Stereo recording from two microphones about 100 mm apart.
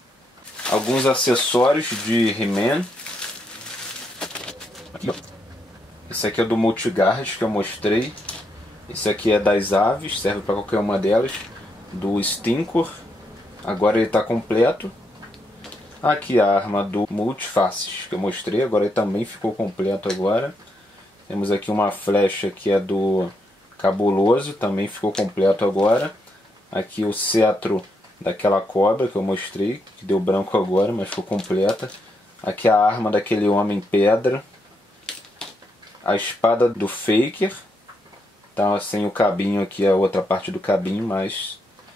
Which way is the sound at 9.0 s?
15° left (ahead or behind).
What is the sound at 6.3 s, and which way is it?
Speech, 15° left (ahead or behind).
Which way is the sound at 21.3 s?
15° left (ahead or behind).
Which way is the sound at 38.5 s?
20° left (ahead or behind).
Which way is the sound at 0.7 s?
10° left (ahead or behind).